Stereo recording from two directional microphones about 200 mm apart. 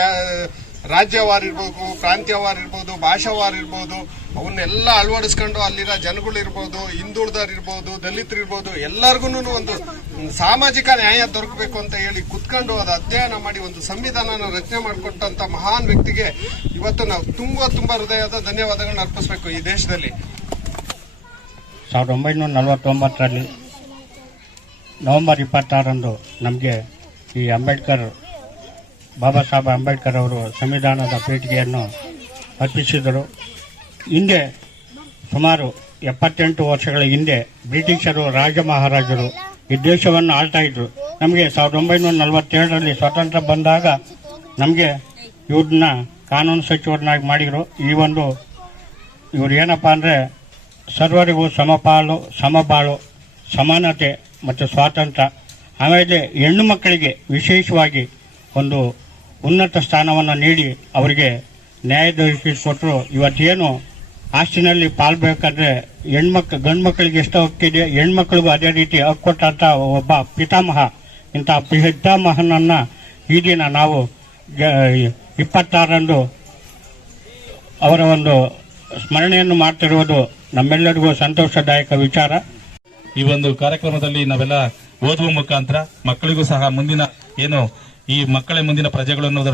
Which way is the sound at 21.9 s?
20° right (ahead or behind).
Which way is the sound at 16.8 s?
15° right (ahead or behind).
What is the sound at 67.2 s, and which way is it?
Speech, 15° right (ahead or behind).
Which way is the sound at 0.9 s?
15° right (ahead or behind).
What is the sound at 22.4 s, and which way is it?
A man's voice, 20° right (ahead or behind).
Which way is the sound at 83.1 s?
Centre (ahead or behind).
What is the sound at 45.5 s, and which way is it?
A man's voice, 10° right (ahead or behind).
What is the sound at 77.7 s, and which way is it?
A man's voice, 10° right (ahead or behind).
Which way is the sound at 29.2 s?
15° right (ahead or behind).